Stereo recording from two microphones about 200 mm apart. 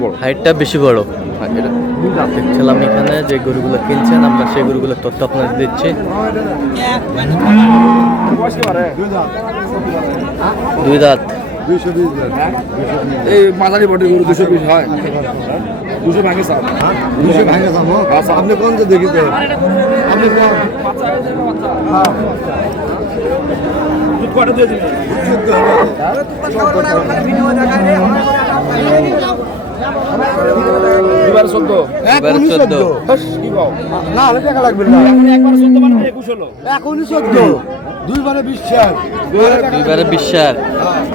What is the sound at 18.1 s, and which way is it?
Speech, 50° right (ahead or behind).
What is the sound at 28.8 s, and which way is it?
Speech, 55° right (ahead or behind).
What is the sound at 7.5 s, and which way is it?
Speech, 5° left (ahead or behind).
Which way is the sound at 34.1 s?
25° left (ahead or behind).